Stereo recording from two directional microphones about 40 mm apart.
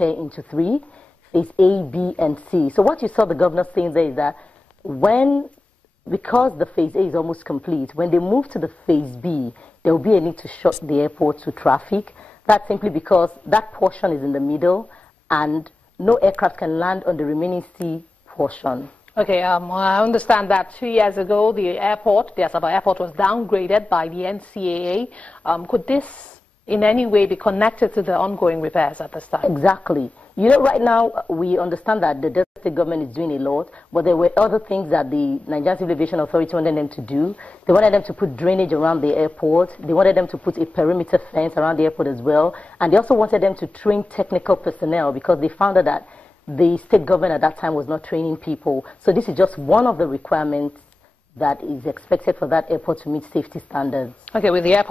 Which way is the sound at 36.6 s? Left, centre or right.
Left.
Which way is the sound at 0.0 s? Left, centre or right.
Left.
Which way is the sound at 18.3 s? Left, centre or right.
Left.